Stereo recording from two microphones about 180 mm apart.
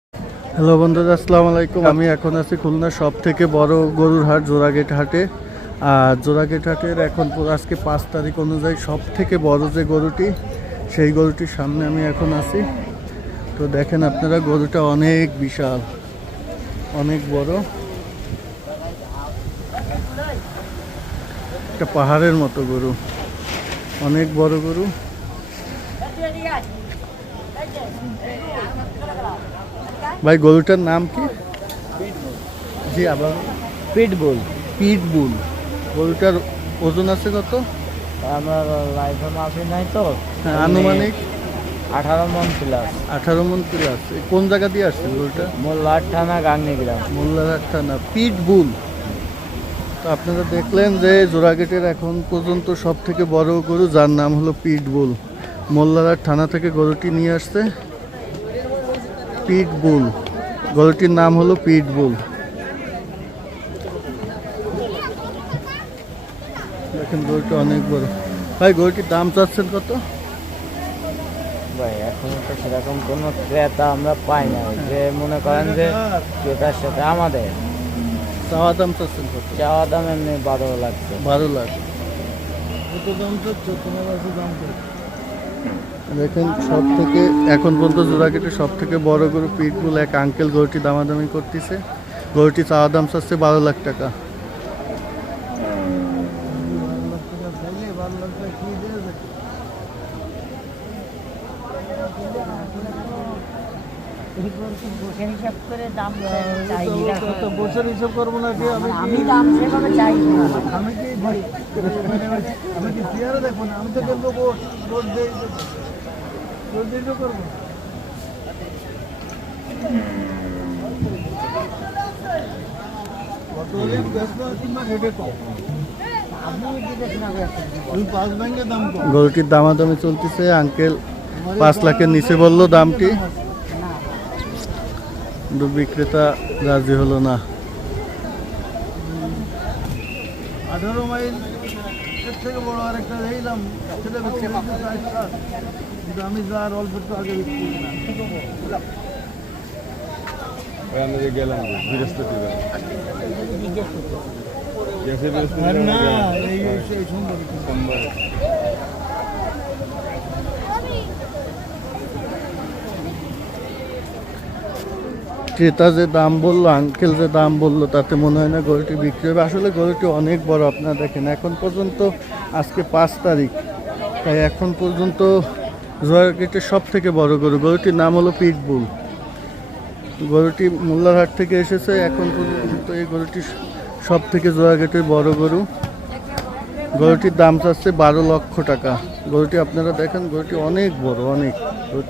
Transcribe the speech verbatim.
Hello বন্ধুরা, আসসালামু আলাইকুম। আমি এখন আছি খুলনা সব থেকে বড় গরুর হাট জোড়াগেট হাটে। আর জোড়াগেট হাটের এখন আজকে পাঁচ তারিখ অনুযায়ী সব থেকে বড় যে গরুটি, সেই গরুটির সামনে আমি এখন আছি। তো দেখেন আপনারা, গরুটা অনেক বিশাল, অনেক বড়, একটা পাহাড়ের মতো গরু, অনেক বড় গরু। ভাই গরুটার নাম কি? জি আবার পিটবুল। পিটবুল গরুটার ওজন আছে কত? আমার লাইফে মাপি নাই তো, আনুমানিক আঠারো মন প্লাস। আঠারো মন প্লাস। কোন জায়গা দিয়ে আসছে গরুটা? মোল্লাহাট থানা, গাংনী গ্রাম। মোল্লাহাট থানা, পিটবুল। তো আপনারা দেখলেন যে জোড়াগেটের এখন পর্যন্ত সব থেকে বড় গরু, যার নাম হলো পিটবুল। মোল্লাহাট থানা থেকে গরুটি নিয়ে আসছে পিটবুল। গরুটির নাম হলো পিটবুল। দেখেন গরুটা অনেক বড়। ভাই গরুটির দাম চাচ্ছেন কত? ভাই এখন তো সেরকম কোনো ক্রেতা আমরা পাই না, যে মনে করেন যে ক্রেতার সাথে আমাদের চাওয়া দাম চাচ্ছেন কত? চাওয়া দাম এমনি বারো লাখ। বারো লাখ কত দাম চাচ্ছে তোমার কাছে? দাম দেখেন সব থেকে এখন পর্যন্ত জোড়াগেটে সব থেকে বড় গরু পিটবুল। এক আঙ্কেল গরুটি দামাদামি করতেছে। গরুটি চাওয়া দাম চাচ্ছে বারো লাখ টাকা। গরুটির দামাদামি চলতেছে। আঙ্কেল পাঁচ লাখের নিচে বললো দামটি, কিন্তু বিক্রেতা রাজি হলো না। আঠারো মাইল থেকে বড় আর একটা দেখলাম, আমি যার অল্প একটু আগে গেলাম বৃহস্পতিবার। না এই সোমবার সোমবার ক্রেতা যে দাম বললো, আঙ্কেল যে দাম বললো, তাতে মনে হয় না গরুটি বিক্রি হবে। আসলে গরুটি অনেক বড়। আপনারা দেখেন এখন পর্যন্ত, আজকে পাঁচ তারিখ, তাই এখন পর্যন্ত জোড়াগেটের সব থেকে বড় গরু। গরুটির নাম হলো পিটবুল। গরুটি মোল্লাহাট থেকে এসেছে। এখন পর্যন্ত এই গরুটি সব থেকে জোড়াগেটের বড় গরু। গরুটির দাম চাচ্ছে বারো লক্ষ টাকা। গরুটি আপনারা দেখেন, গরুটি অনেক বড়, অনেক।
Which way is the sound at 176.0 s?
10° left (ahead or behind).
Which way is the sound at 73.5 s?
10° left (ahead or behind).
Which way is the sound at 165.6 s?
5° left (ahead or behind).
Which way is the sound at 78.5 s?
5° left (ahead or behind).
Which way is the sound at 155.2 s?
50° right (ahead or behind).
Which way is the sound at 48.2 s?
Centre (ahead or behind).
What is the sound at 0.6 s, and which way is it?
A man's voice, 5° left (ahead or behind).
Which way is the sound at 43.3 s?
Centre (ahead or behind).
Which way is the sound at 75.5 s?
5° left (ahead or behind).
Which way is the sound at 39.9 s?
Centre (ahead or behind).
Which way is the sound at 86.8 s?
15° left (ahead or behind).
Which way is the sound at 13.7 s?
10° left (ahead or behind).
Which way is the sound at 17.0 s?
5° left (ahead or behind).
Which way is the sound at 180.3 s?
5° left (ahead or behind).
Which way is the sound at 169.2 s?
Centre (ahead or behind).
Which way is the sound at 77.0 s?
5° left (ahead or behind).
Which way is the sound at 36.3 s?
Centre (ahead or behind).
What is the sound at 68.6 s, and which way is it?
Speech, 5° left (ahead or behind).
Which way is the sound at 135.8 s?
5° left (ahead or behind).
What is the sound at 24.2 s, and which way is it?
Speech, 15° left (ahead or behind).